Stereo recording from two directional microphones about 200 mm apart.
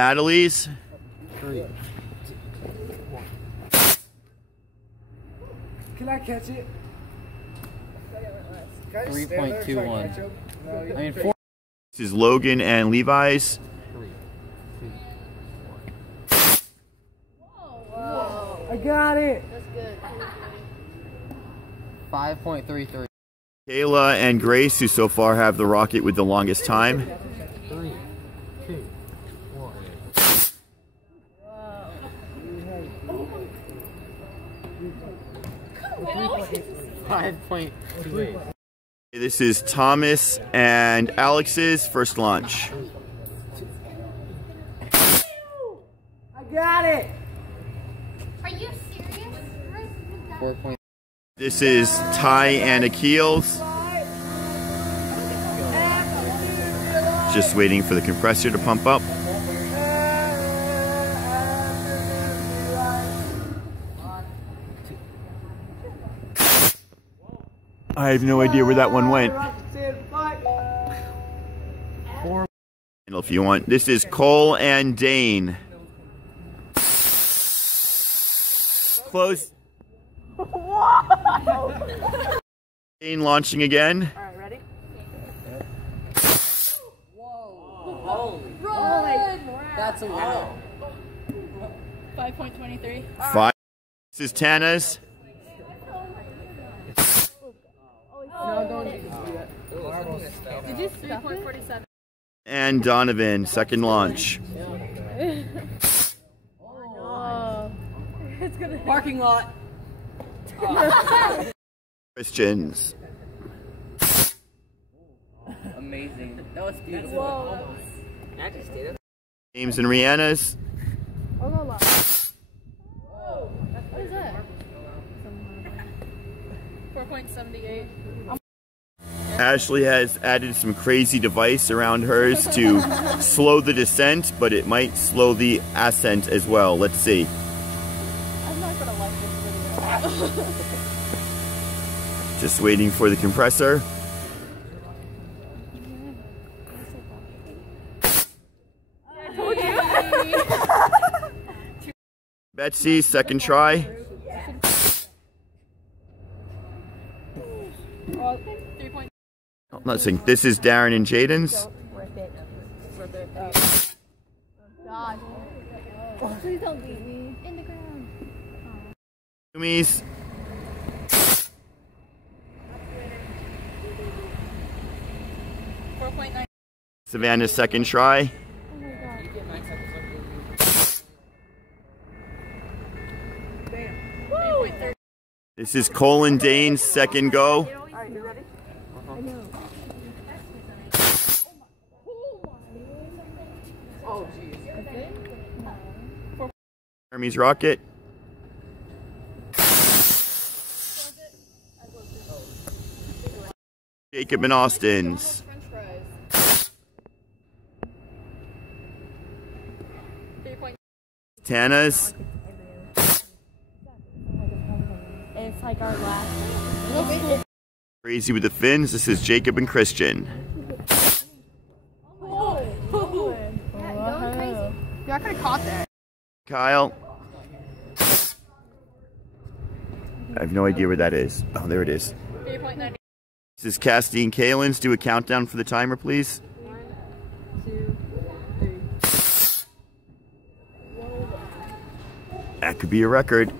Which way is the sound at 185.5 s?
10° left (ahead or behind).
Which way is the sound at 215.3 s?
25° left (ahead or behind).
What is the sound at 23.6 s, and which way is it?
Speech, 5° left (ahead or behind).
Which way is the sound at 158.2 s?
30° left (ahead or behind).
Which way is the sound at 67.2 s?
45° right (ahead or behind).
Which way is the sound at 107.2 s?
10° left (ahead or behind).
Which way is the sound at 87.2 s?
25° right (ahead or behind).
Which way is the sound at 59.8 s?
15° right (ahead or behind).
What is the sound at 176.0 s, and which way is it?
Vehicle, 50° right (ahead or behind).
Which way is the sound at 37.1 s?
40° right (ahead or behind).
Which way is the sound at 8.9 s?
45° right (ahead or behind).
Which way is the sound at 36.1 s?
35° right (ahead or behind).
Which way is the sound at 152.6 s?
5° left (ahead or behind).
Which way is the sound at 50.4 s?
50° right (ahead or behind).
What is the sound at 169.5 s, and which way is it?
Speech, 5° left (ahead or behind).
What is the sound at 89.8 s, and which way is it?
Speech, 20° right (ahead or behind).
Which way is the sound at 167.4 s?
20° left (ahead or behind).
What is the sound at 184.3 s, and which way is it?
Vehicle, 45° right (ahead or behind).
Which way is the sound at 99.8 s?
25° right (ahead or behind).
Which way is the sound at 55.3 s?
20° right (ahead or behind).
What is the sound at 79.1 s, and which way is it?
Speech, 10° left (ahead or behind).